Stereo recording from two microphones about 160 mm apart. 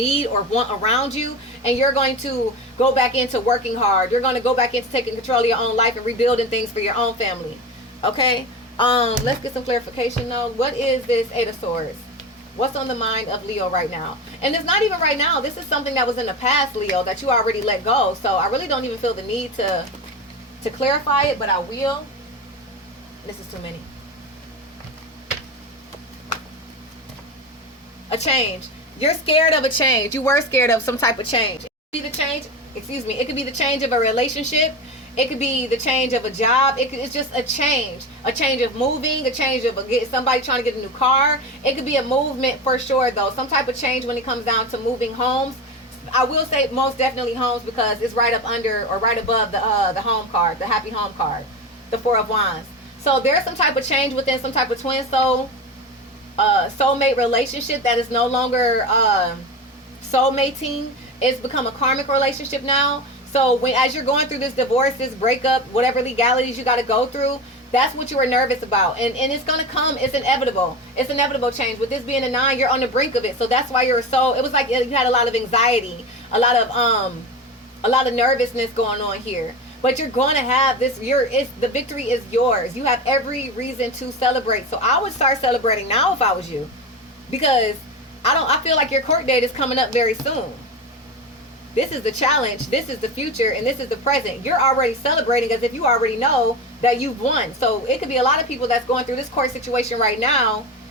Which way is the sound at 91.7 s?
45° left (ahead or behind).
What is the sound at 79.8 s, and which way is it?
A woman's voice, 45° left (ahead or behind).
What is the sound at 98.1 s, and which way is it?
Speech, 40° left (ahead or behind).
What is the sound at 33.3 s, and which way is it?
A woman's voice, 45° left (ahead or behind).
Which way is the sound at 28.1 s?
40° left (ahead or behind).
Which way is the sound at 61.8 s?
40° left (ahead or behind).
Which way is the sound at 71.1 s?
45° left (ahead or behind).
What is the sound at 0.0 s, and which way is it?
A woman's voice, 40° left (ahead or behind).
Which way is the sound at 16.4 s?
45° left (ahead or behind).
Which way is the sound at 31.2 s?
35° left (ahead or behind).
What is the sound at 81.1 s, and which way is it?
A woman's voice, 45° left (ahead or behind).